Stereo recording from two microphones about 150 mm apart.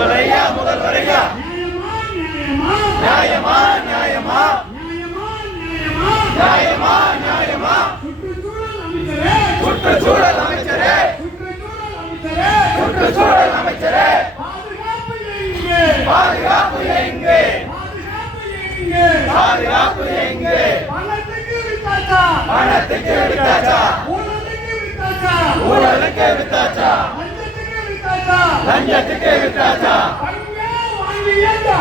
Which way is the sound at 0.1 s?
15° right (ahead or behind).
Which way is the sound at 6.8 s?
30° right (ahead or behind).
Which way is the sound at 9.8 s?
10° right (ahead or behind).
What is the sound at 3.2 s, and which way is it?
Battle cry, 20° right (ahead or behind).